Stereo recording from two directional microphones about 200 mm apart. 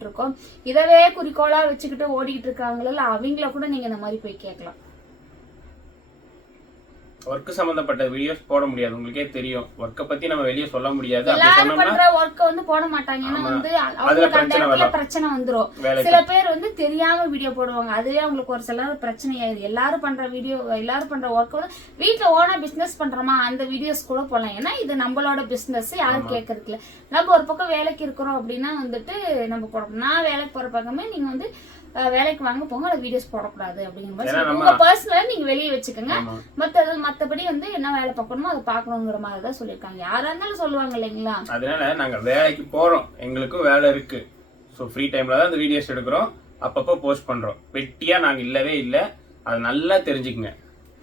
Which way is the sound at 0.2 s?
15° right (ahead or behind).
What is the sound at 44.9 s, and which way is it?
A man's voice, 5° left (ahead or behind).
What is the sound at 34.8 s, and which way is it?
A woman's voice, 15° right (ahead or behind).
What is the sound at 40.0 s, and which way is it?
A woman's voice, 10° right (ahead or behind).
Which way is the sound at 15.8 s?
5° left (ahead or behind).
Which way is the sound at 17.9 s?
15° right (ahead or behind).